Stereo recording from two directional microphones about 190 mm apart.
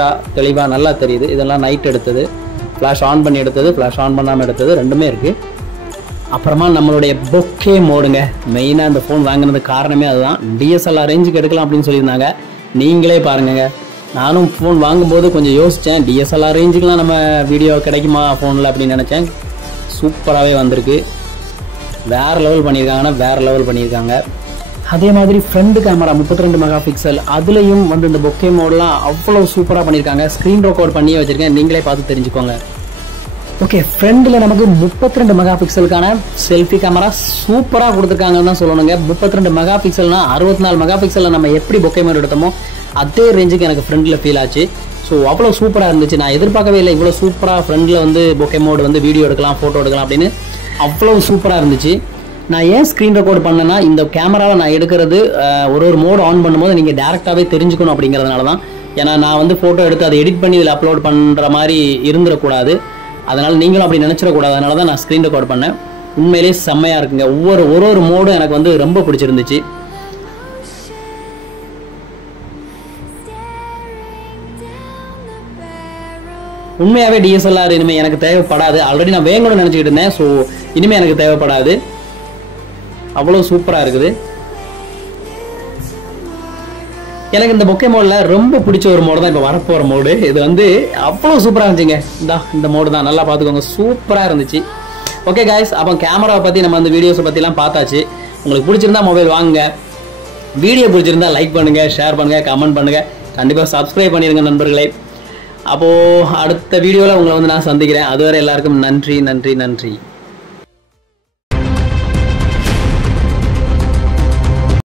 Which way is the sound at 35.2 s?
25° right (ahead or behind).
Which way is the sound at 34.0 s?
35° right (ahead or behind).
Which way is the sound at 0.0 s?
30° right (ahead or behind).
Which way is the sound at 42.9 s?
25° right (ahead or behind).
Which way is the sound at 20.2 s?
30° right (ahead or behind).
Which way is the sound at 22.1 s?
30° right (ahead or behind).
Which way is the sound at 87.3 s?
35° right (ahead or behind).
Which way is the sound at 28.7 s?
35° right (ahead or behind).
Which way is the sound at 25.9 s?
30° right (ahead or behind).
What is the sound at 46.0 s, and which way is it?
A man's voice, 30° right (ahead or behind).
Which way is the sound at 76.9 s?
30° right (ahead or behind).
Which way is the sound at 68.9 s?
30° right (ahead or behind).